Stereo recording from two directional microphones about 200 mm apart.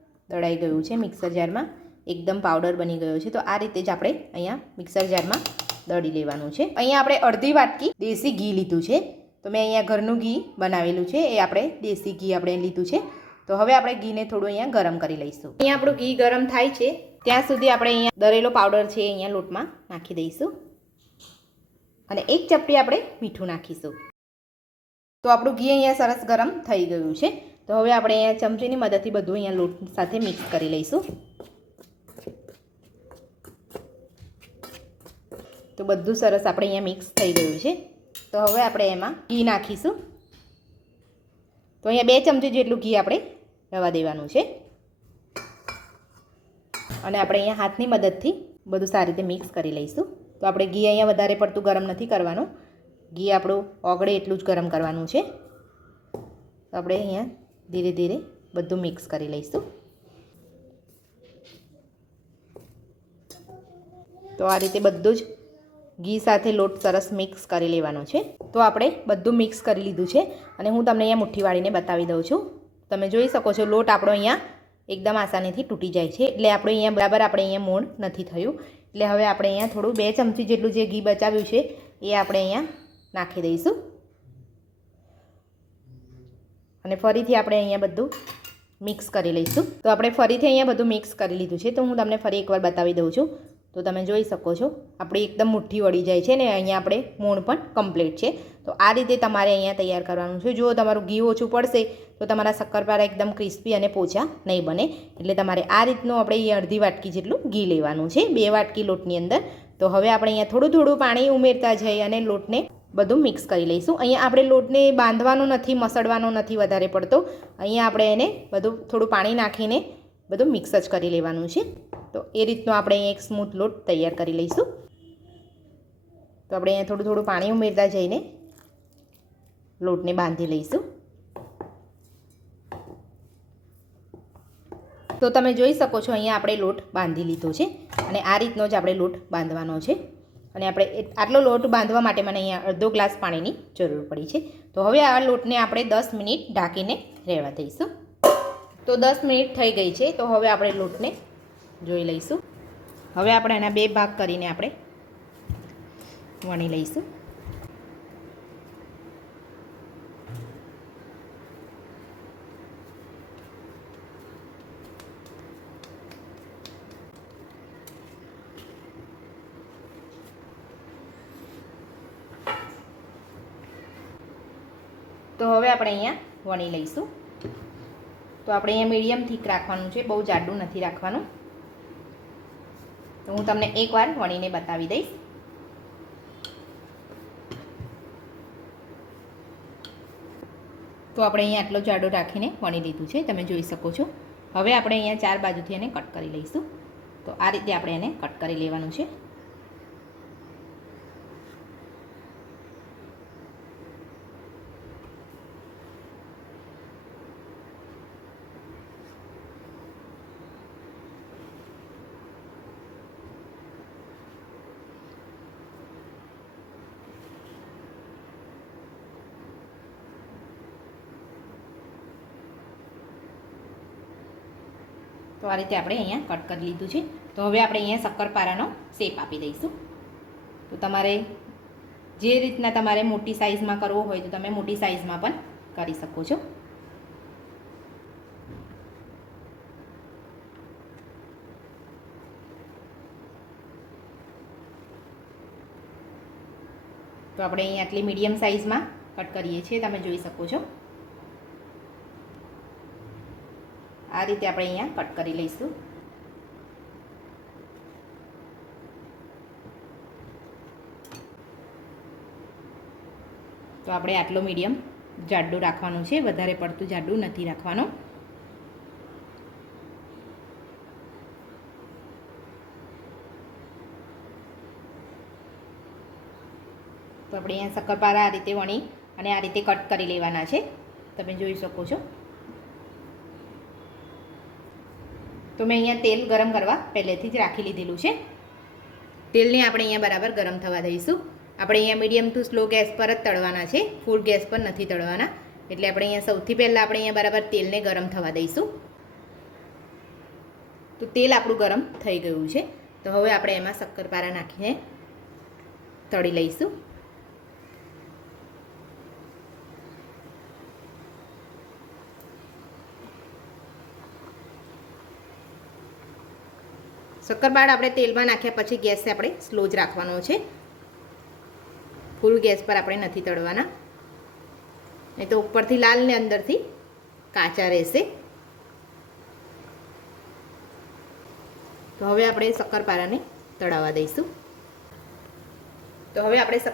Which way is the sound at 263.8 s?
30° left (ahead or behind).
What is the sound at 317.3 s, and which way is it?
A woman's voice, 50° left (ahead or behind).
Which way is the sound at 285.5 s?
30° left (ahead or behind).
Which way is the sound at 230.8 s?
25° left (ahead or behind).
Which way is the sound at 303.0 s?
50° left (ahead or behind).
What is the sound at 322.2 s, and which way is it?
A woman's voice, 50° left (ahead or behind).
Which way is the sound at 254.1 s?
25° left (ahead or behind).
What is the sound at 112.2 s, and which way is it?
A woman's voice, centre (ahead or behind).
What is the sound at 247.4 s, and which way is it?
A woman's voice, 25° left (ahead or behind).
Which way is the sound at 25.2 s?
Centre (ahead or behind).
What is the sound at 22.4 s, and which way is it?
A woman's voice, 15° left (ahead or behind).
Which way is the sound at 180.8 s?
15° left (ahead or behind).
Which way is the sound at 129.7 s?
Centre (ahead or behind).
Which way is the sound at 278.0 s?
35° left (ahead or behind).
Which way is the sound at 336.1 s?
50° left (ahead or behind).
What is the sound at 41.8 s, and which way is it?
A woman's voice, centre (ahead or behind).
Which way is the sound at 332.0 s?
50° left (ahead or behind).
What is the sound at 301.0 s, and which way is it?
A woman's voice, 35° left (ahead or behind).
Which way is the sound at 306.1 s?
45° left (ahead or behind).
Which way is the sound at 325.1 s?
50° left (ahead or behind).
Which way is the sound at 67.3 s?
5° right (ahead or behind).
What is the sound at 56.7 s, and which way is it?
A woman's voice, centre (ahead or behind).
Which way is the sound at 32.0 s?
5° right (ahead or behind).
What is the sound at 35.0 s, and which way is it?
Speech, 15° right (ahead or behind).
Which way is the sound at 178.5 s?
25° left (ahead or behind).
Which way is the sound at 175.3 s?
15° left (ahead or behind).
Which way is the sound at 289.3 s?
50° left (ahead or behind).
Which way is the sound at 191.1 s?
35° left (ahead or behind).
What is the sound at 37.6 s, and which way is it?
A woman's voice, 5° left (ahead or behind).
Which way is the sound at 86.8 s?
5° left (ahead or behind).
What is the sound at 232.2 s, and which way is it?
A woman's voice, 25° left (ahead or behind).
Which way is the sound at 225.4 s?
25° left (ahead or behind).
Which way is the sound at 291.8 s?
40° left (ahead or behind).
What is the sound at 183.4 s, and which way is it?
A woman's voice, 20° left (ahead or behind).